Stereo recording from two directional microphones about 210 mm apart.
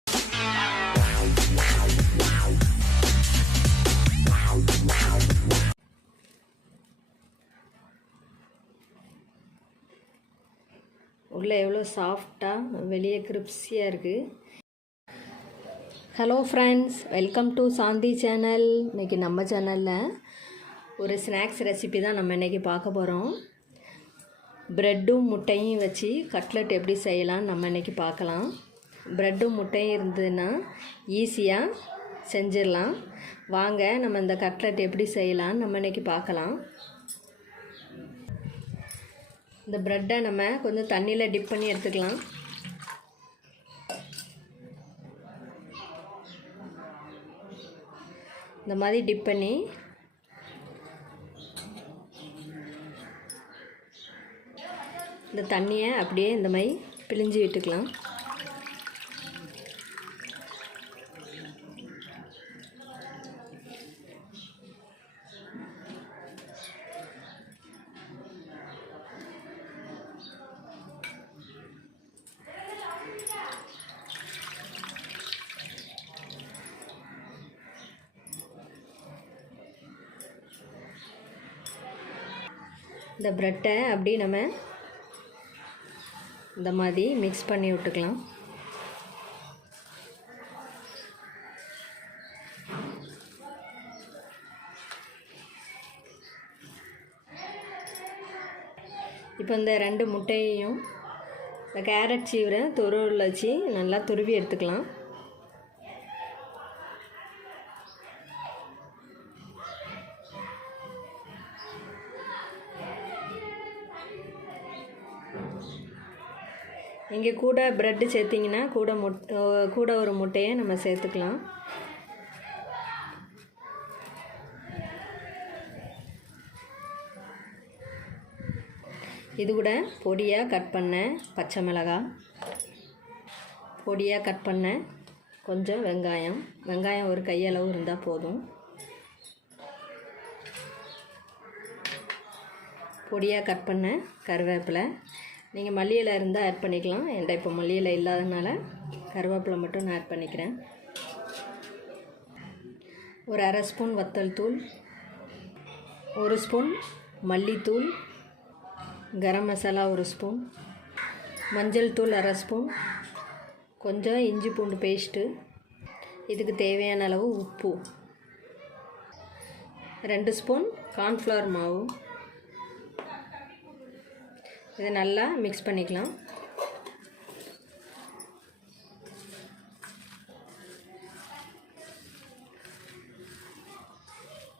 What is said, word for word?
உள்ளே எவ்வளோ சாஃப்டாக வெளியே கிரிப்ஸியாக இருக்குது. Hello friends, welcome to Shanti channel. இன்றைக்கி நம்ம சேனலில் ஒரு ஸ்நாக்ஸ் ரெசிபி தான் நம்ம இன்றைக்கி பார்க்க போகிறோம். ப்ரெட்டும் முட்டையும் வச்சு கட்லெட் எப்படி செய்யலாம் நம்ம இன்றைக்கி பார்க்கலாம். ப்ரெட்டும் முட்டையும் இருந்ததுன்னா ஈஸியாக செஞ்சிடலாம். வாங்க நம்ம இந்த கட்லெட் எப்படி செய்யலான்னு நம்ம இன்றைக்கி பார்க்கலாம். இந்த ப்ரெட்டை நம்ம கொஞ்சம் தண்ணியில் டிப் பண்ணி எடுத்துக்கலாம். இந்த மாதிரி டிப் பண்ணி இந்த தண்ணியை அப்படியே இந்த மாதிரி பிழிஞ்சு விட்டுக்கலாம். இந்த ப்ரெட்டை அப்படியே நம்ம இந்த மாதிரி மிக்ஸ் பண்ணி விட்டுக்கலாம். இப்போ இந்த ரெண்டு முட்டையையும் இந்த கேரட் சீவரை துருவில் வச்சு நல்லா துருவி எடுத்துக்கலாம். இங்கே கூட ப்ரெட்டு சேர்த்திங்கன்னா கூட முட்டை கூட ஒரு முட்டையை நம்ம சேர்த்துக்கலாம். இது கூட பொடியாக கட் பண்ண பச்சை மிளகாய், பொடியாக கட் பண்ண கொஞ்சம் வெங்காயம், வெங்காயம் ஒரு கையளவு இருந்தால் போதும். பொடியாக கட் பண்ண கருவேப்பிலை, நீங்கள் மல்லி இலை இருந்தால் ஆட் பண்ணிக்கலாம். என்கிட்ட இப்போ மல்லி இலை இல்லாததுனால கருவேப்பிலை மட்டும் நான் ஆட் பண்ணிக்கிறேன். ஒரு அரை ஸ்பூன் வத்தல் தூள், ஒரு ஸ்பூன் மல்லித்தூள், கரம் மசாலா ஒரு ஸ்பூன், மஞ்சள் தூள் அரை ஸ்பூன், கொஞ்சம் இஞ்சி பூண்டு பேஸ்ட்டு, இதுக்கு தேவையான அளவு உப்பு, ரெண்டு ஸ்பூன் கார்ன்ஃப்ளவர் மாவு. இதை நல்லா மிக்ஸ் பண்ணிக்கலாம்.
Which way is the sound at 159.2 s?
40° left (ahead or behind).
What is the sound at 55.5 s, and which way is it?
Speech, 40° left (ahead or behind).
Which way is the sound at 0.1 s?
Centre (ahead or behind).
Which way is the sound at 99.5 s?
40° left (ahead or behind).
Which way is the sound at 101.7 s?
35° left (ahead or behind).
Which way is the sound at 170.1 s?
40° left (ahead or behind).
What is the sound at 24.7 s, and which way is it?
Speech, 35° left (ahead or behind).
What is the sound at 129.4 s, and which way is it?
Speech, 40° left (ahead or behind).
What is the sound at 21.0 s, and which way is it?
Speech, 30° left (ahead or behind).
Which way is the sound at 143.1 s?
40° left (ahead or behind).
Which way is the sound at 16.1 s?
30° left (ahead or behind).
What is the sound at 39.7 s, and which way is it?
Speech, 40° left (ahead or behind).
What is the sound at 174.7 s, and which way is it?
A woman's voice, 45° left (ahead or behind).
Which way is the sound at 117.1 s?
35° left (ahead or behind).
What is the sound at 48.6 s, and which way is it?
Speech, 40° left (ahead or behind).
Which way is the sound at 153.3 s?
40° left (ahead or behind).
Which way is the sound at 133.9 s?
40° left (ahead or behind).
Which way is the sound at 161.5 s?
40° left (ahead or behind).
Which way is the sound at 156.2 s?
35° left (ahead or behind).